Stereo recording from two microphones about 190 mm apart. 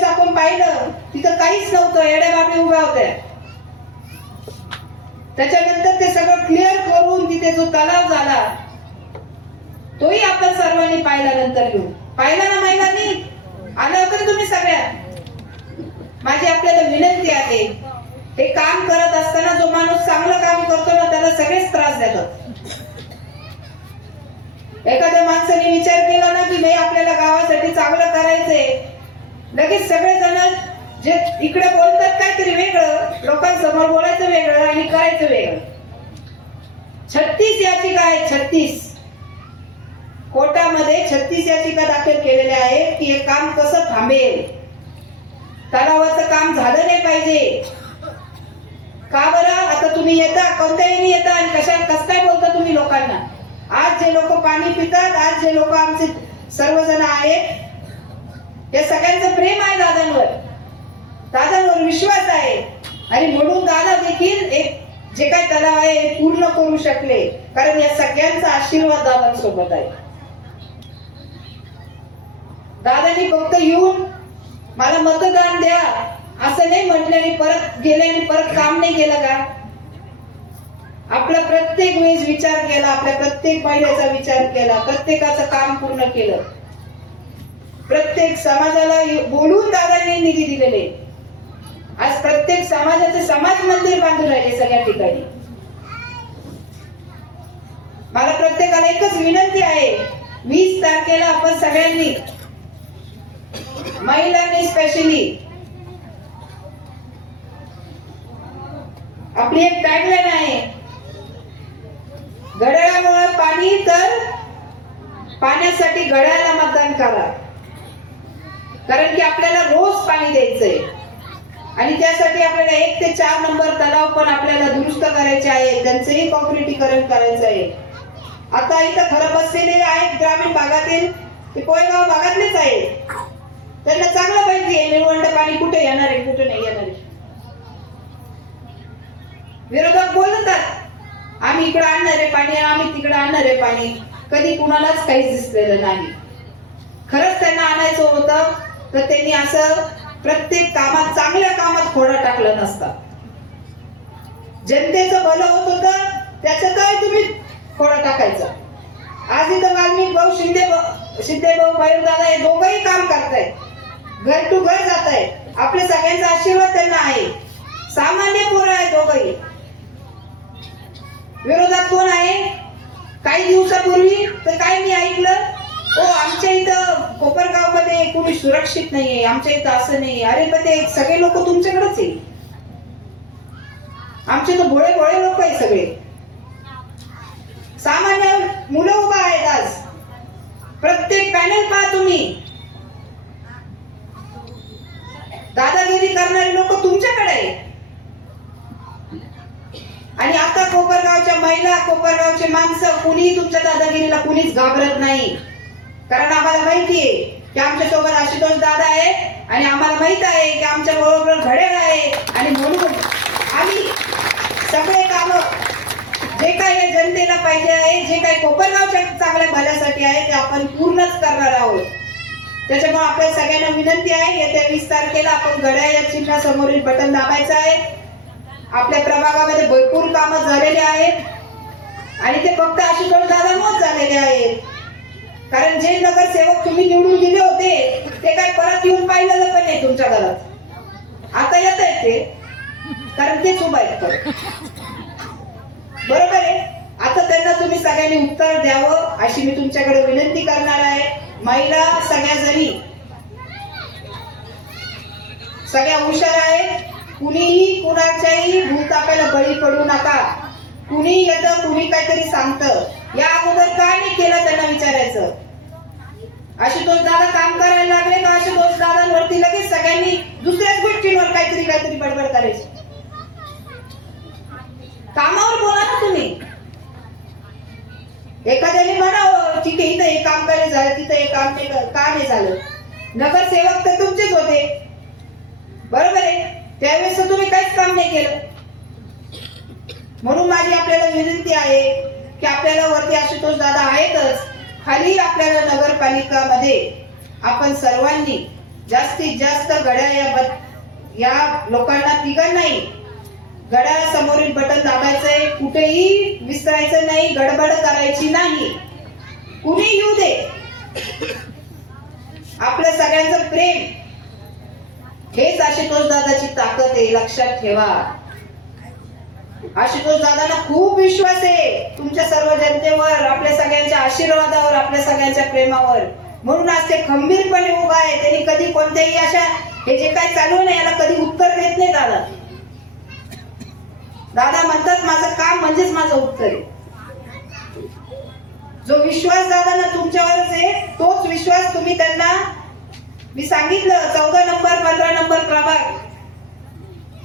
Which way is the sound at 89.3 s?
70° left (ahead or behind).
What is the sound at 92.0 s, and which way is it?
A woman's voice, 70° left (ahead or behind).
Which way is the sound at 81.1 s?
70° left (ahead or behind).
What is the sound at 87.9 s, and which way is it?
A woman's voice, 65° left (ahead or behind).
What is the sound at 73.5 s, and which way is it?
A woman's voice, 70° left (ahead or behind).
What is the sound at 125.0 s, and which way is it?
A woman's voice, 65° left (ahead or behind).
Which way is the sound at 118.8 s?
65° left (ahead or behind).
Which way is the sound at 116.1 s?
65° left (ahead or behind).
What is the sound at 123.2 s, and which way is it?
Music, 65° left (ahead or behind).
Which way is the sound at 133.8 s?
65° left (ahead or behind).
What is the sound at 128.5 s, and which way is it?
A woman's voice, 65° left (ahead or behind).